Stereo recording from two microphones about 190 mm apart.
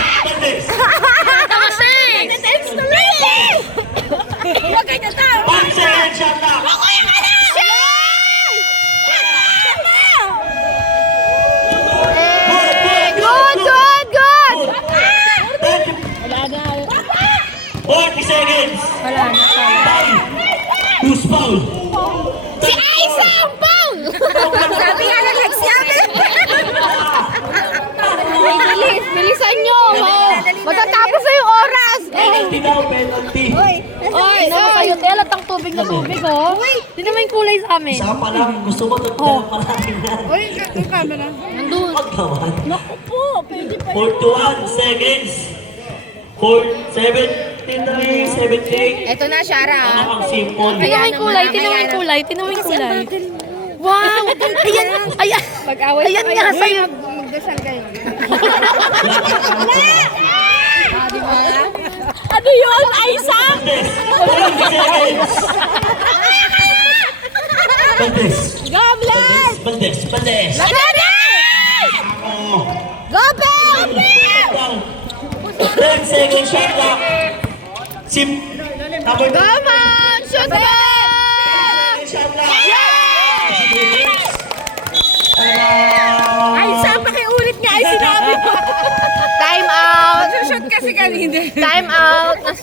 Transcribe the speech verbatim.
Huwag kayo na tao! Pagsensya ka! Ako yung alam! Good, good, good! Wala na. forty seconds! Wala na. Who's foul? Si Aiza ang foul! Sabi nga na nagsabi! Bilis, bilisan nyo! Matatapos na yung oras! Penalty daw, penalty! Oy, oy, sa'yo, telat ang tubig na tubig, oh! Hindi naman yung kulay sa amin! Saka pa lang, gusto mo ito ng maraming yan! Oy, yung camera! Nandun! Pagkawan! Naku po! Pwede pa yun! forty-one seconds! seventy-three, seventy-eight. Ito na, Shara. Tingnan mo yung kulay, tingnan mo yung kulay, tingnan mo yung kulay. Wow! Ayan, ayan. Pag-away ayan nga sa'yo. Magdasal kayo. Ah, di ba? Ano yun, Aiza? Baldes. Goblet! Baldes, Baldes. Baldes! Goblet! ten seconds shot clock. Sim. Come on, shot clock. Shot clock. Ay, saan pakiulit niya ay sinabi ko. Time out. Shot kasi kanina. Time out.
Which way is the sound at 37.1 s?
10° right (ahead or behind).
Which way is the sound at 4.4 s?
35° right (ahead or behind).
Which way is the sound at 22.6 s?
30° right (ahead or behind).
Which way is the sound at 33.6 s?
60° right (ahead or behind).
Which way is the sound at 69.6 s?
40° right (ahead or behind).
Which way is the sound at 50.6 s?
40° right (ahead or behind).